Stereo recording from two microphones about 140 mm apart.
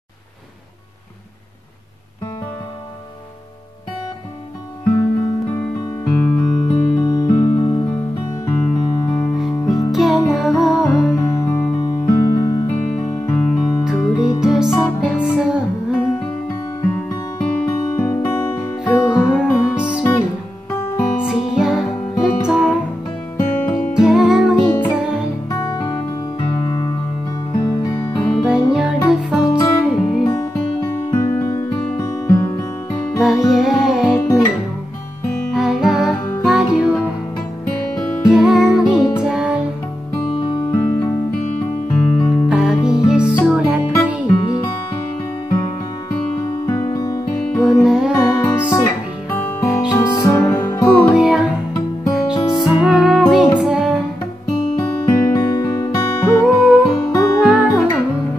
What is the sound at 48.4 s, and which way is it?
Music, 15° left (ahead or behind).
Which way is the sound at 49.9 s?
30° left (ahead or behind).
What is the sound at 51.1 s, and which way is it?
Music, 5° right (ahead or behind).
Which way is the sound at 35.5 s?
5° right (ahead or behind).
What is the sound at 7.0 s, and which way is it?
Music, 25° left (ahead or behind).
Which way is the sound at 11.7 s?
30° left (ahead or behind).